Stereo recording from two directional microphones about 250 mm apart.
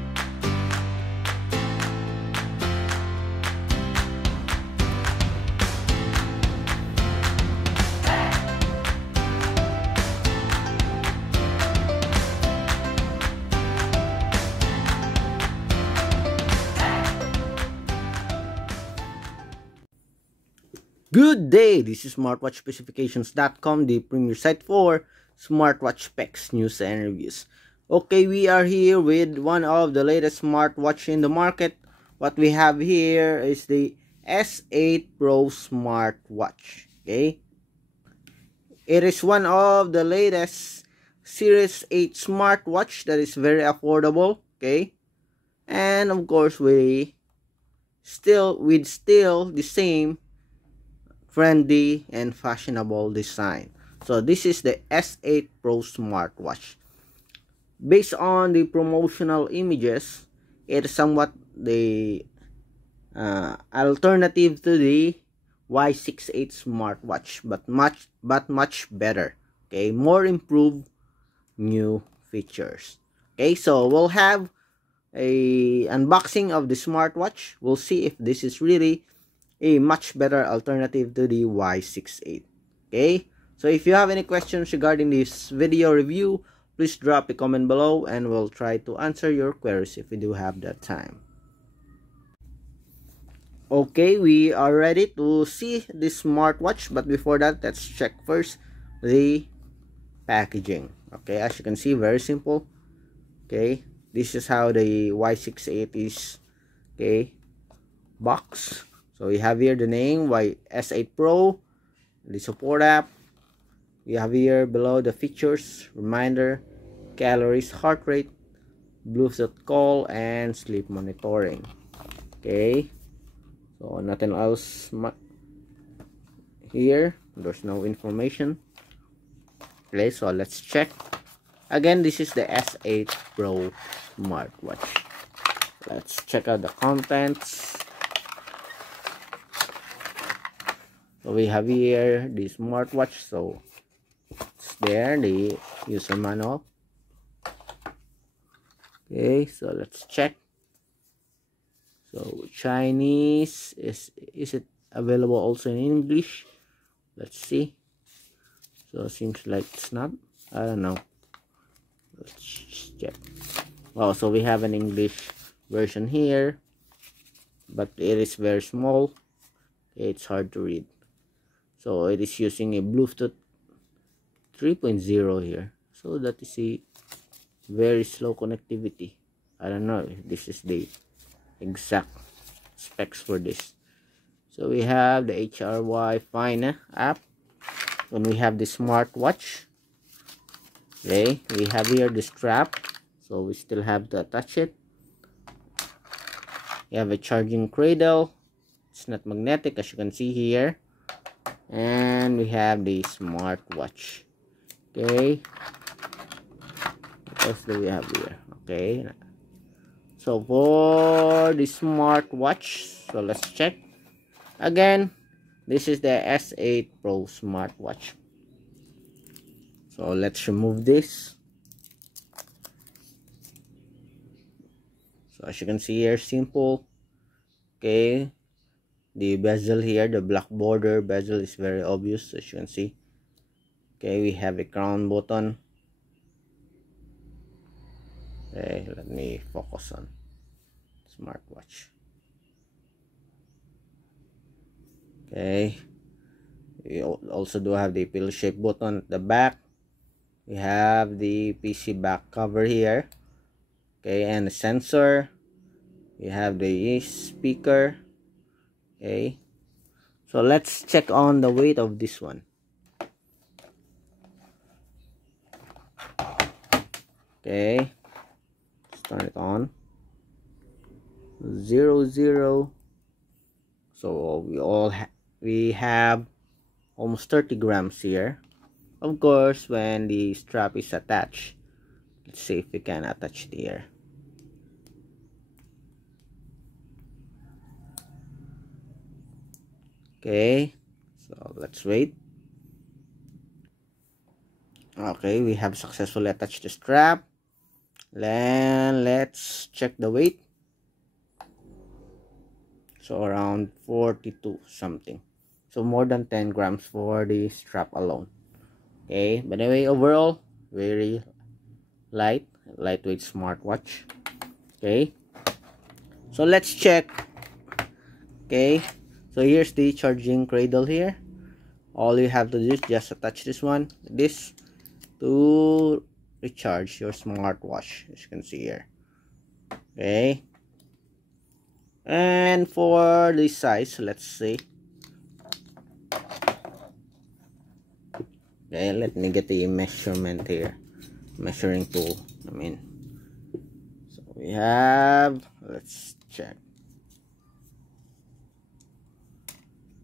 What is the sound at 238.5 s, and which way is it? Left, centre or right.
Speech, centre.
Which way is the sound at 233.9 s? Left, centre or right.
Centre.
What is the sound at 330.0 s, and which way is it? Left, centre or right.
Speech, centre.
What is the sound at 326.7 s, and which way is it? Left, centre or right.
Speech, centre.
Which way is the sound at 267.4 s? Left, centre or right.
Centre.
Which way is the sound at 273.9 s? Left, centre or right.
Centre.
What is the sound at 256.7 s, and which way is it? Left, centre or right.
Speech, centre.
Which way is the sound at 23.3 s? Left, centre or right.
Centre.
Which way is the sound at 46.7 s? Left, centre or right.
Centre.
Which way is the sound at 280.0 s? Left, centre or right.
Centre.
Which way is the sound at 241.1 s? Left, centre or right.
Centre.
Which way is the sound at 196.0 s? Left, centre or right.
Centre.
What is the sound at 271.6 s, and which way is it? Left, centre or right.
Speech, centre.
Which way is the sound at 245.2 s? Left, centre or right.
Centre.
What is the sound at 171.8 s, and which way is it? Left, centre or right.
Speech, centre.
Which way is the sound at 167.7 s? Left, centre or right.
Centre.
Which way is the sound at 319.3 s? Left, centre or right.
Centre.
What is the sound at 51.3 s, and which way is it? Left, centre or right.
Speech, centre.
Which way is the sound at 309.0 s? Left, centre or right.
Centre.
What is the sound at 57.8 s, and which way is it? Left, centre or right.
Speech, centre.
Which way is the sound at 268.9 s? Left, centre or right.
Centre.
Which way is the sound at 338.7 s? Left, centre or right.
Centre.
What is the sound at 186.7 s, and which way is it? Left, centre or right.
Speech, centre.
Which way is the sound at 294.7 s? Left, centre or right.
Centre.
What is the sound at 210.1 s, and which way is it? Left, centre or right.
Speech, centre.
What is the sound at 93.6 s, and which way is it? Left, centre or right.
Speech, centre.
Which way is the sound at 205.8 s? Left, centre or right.
Centre.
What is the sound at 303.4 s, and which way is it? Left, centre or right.
Speech, centre.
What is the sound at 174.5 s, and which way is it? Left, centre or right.
Speech, centre.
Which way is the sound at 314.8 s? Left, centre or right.
Centre.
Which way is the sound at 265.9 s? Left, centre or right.
Centre.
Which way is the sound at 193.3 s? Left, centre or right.
Left.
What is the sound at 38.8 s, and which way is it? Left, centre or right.
Speech, centre.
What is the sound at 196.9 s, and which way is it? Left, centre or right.
Speech, centre.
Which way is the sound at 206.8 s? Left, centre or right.
Centre.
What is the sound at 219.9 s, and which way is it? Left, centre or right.
Speech, centre.